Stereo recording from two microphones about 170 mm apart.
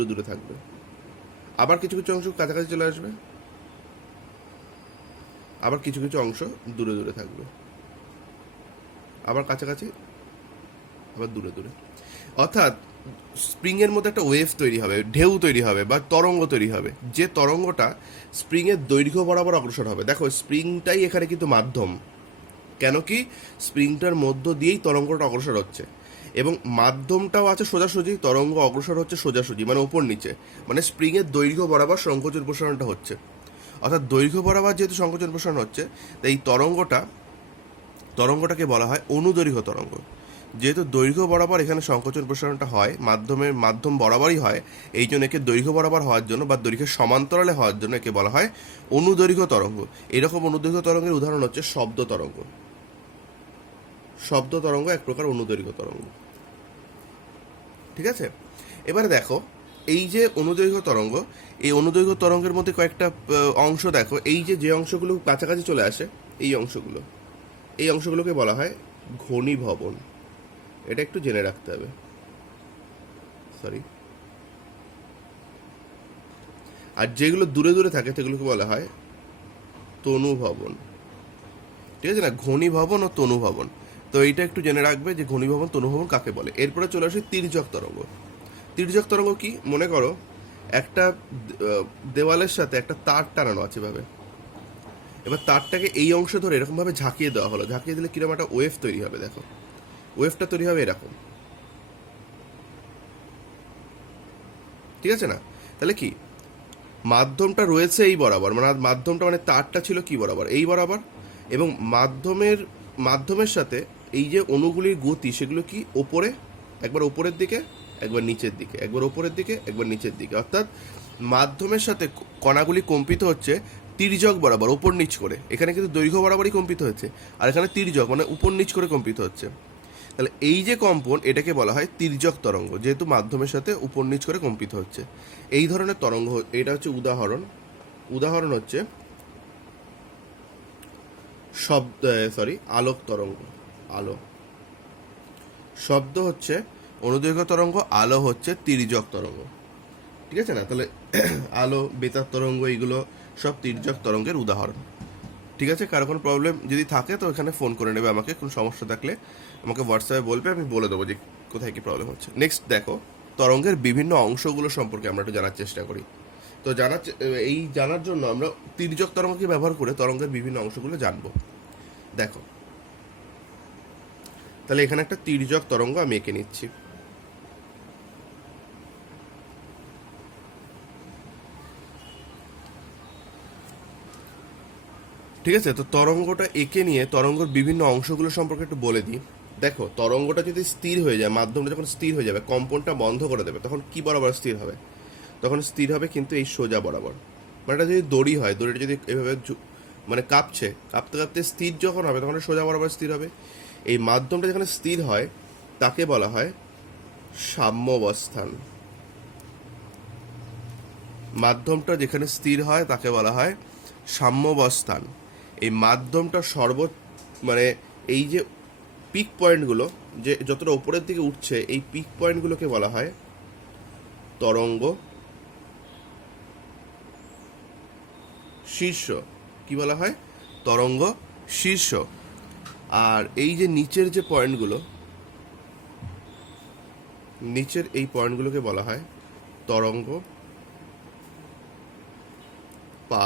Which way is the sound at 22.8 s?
65° right (ahead or behind).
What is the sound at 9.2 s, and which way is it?
Speech, 60° right (ahead or behind).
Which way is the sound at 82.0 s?
60° right (ahead or behind).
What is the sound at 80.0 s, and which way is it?
A man's voice, 55° right (ahead or behind).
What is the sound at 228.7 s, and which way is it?
Speech, 55° right (ahead or behind).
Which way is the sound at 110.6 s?
60° right (ahead or behind).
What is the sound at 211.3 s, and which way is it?
Speech, 55° right (ahead or behind).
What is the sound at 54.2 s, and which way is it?
A man's voice, 55° right (ahead or behind).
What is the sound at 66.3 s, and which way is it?
A man's voice, 55° right (ahead or behind).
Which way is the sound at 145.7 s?
55° right (ahead or behind).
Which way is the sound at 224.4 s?
50° right (ahead or behind).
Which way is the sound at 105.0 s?
65° right (ahead or behind).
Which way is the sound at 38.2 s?
75° right (ahead or behind).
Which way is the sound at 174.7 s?
55° right (ahead or behind).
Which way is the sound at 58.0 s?
70° right (ahead or behind).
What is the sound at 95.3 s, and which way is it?
A man's voice, 65° right (ahead or behind).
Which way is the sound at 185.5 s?
65° right (ahead or behind).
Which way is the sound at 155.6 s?
65° right (ahead or behind).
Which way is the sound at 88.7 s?
65° right (ahead or behind).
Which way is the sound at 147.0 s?
70° right (ahead or behind).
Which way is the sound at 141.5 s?
55° right (ahead or behind).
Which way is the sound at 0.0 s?
55° right (ahead or behind).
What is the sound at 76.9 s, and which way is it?
A man's voice, 55° right (ahead or behind).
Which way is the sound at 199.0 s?
55° right (ahead or behind).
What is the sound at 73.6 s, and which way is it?
A man's voice, 55° right (ahead or behind).